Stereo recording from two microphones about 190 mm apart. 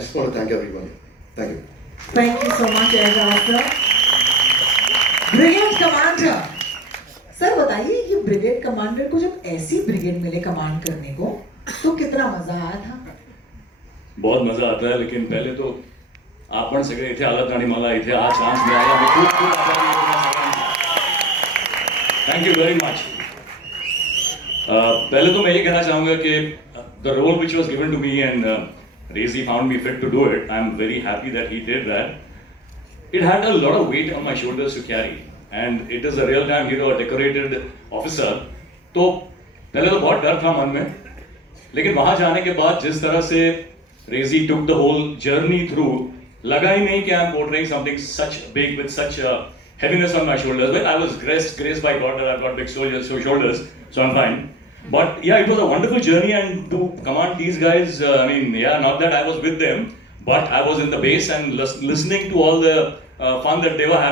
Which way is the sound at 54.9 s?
70° left (ahead or behind).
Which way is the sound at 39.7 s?
70° left (ahead or behind).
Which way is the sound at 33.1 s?
70° left (ahead or behind).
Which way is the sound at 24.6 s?
70° left (ahead or behind).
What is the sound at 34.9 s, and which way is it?
Speech, 70° left (ahead or behind).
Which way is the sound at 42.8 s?
70° left (ahead or behind).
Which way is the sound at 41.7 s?
65° left (ahead or behind).